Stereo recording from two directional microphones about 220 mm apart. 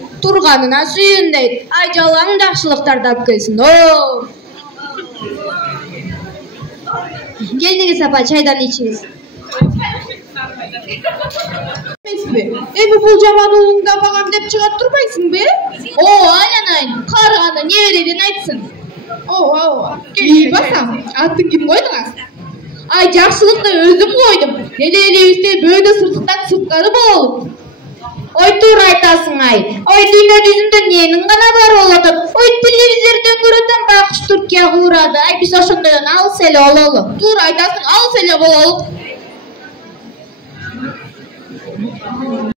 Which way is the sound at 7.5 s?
50° right (ahead or behind).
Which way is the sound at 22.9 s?
40° right (ahead or behind).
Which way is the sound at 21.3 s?
45° right (ahead or behind).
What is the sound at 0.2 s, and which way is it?
A woman's voice, 45° right (ahead or behind).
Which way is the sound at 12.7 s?
45° right (ahead or behind).